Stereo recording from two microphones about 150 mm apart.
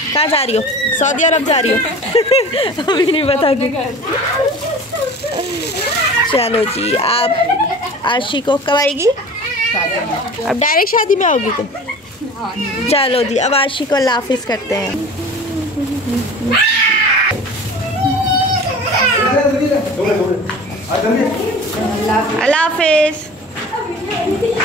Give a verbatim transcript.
कहाँ जा रही हो? सऊदी अरब जा रही हो? अभी नहीं बता दी। चलो जी, आप आशी को कब आएगी? अब डायरेक्ट शादी में आओगी तुम? चलो जी, अब आशी को अल्लाह हाफिज़ करते हैं। अल्लाह हाफिज़।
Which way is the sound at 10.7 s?
70° left (ahead or behind).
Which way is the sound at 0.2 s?
40° left (ahead or behind).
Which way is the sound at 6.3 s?
40° left (ahead or behind).